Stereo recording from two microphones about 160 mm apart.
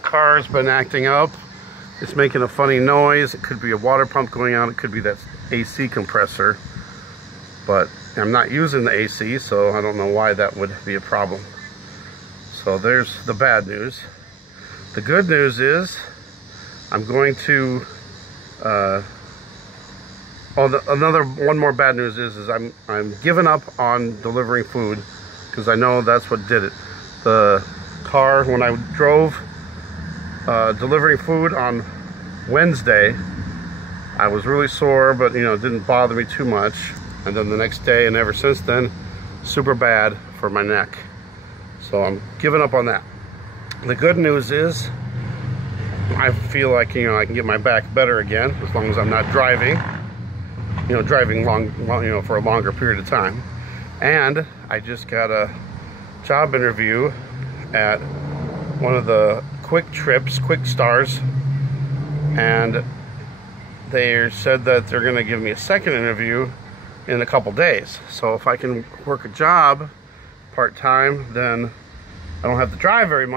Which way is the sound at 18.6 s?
15° right (ahead or behind).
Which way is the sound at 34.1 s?
10° right (ahead or behind).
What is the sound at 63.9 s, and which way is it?
Speech, 15° right (ahead or behind).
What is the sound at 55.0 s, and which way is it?
Speech, 15° right (ahead or behind).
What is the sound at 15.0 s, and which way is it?
Speech, 15° right (ahead or behind).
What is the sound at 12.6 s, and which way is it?
Speech, 15° right (ahead or behind).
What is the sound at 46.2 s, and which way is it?
Speech, 15° right (ahead or behind).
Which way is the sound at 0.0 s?
20° right (ahead or behind).